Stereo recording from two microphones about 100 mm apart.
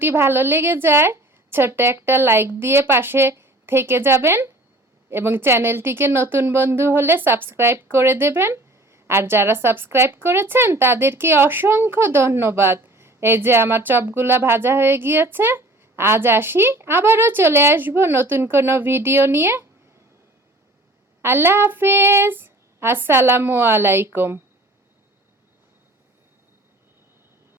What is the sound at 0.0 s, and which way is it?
A woman's voice, 20° right (ahead or behind).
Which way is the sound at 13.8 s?
25° right (ahead or behind).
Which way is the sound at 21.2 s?
25° right (ahead or behind).